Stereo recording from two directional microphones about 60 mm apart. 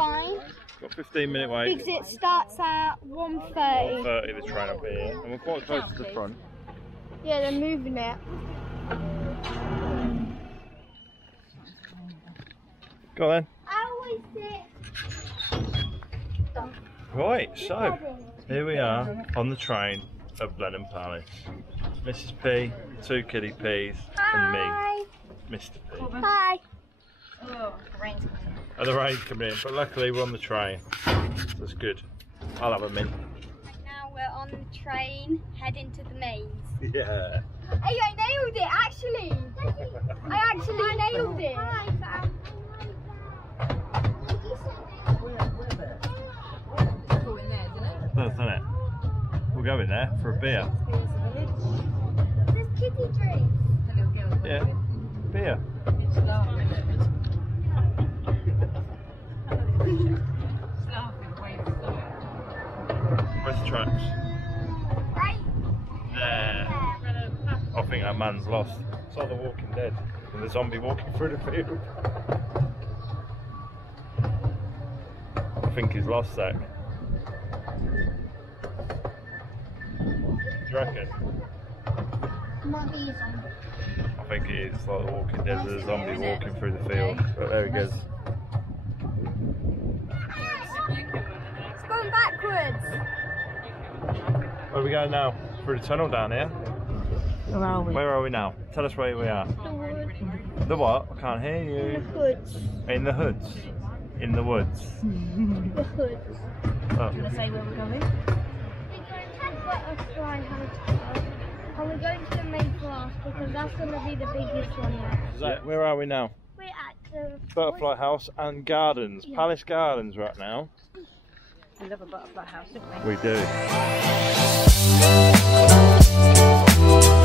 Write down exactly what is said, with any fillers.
Fine. Got a fifteen minute wait. Exit starts at one thirty. one thirty the train up here. And we're quite close to the front. Yeah, they're moving it. Go on then. I always sit. Right, so here we are on the train of Blenheim Palace. Missus P, two Kiddie P's, and me, Mister P. Hi. Oh, the rain's coming in. Oh, the rain's coming in, but luckily we're on the train, so that's good. I'll have a mint. Right now we're on the train heading to the maze. Yeah. Hey, I nailed it, actually. I actually nailed it. Go in there, isn't it? It does, doesn't it? We'll go in there for a beer. There's kiddie drinks. Yeah, beer. It's laughing. It's laughing way slow. Where's the tracks? Right there. I think that man's lost. It's like The Walking Dead. And the zombie walking through the field. I think he's lost, Zach. Do you reckon? Might be a zombie. I think it is like The Walking Dead, there's a zombie walking through the field. But there he goes. It's going backwards. Where are we going now? Through the tunnel down here? Where are we? Where are we now? Tell us where we are. The woods. The what? I can't hear you. The hoods. In the hoods. In the woods. The hoods. Oh. Do you want to say where we're going? We're going to Butterfly Hotel. And we're going to the main class because that's going to be the biggest one there. Yeah. Where are we now? We're at the Butterfly House and Gardens. Yeah. Palace Gardens right now. We love a butterfly house, don't we? We do.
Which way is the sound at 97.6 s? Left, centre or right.
Centre.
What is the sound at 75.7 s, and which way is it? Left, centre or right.
Speech, centre.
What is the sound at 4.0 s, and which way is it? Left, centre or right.
Speech, centre.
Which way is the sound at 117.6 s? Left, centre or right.
Left.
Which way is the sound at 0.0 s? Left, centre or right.
Left.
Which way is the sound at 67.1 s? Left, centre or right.
Left.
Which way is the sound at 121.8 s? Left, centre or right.
Centre.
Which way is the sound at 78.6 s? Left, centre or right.
Right.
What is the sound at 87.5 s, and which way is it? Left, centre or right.
A man's voice, right.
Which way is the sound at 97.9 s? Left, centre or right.
Centre.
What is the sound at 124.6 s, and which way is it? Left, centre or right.
Music, centre.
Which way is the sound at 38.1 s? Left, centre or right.
Centre.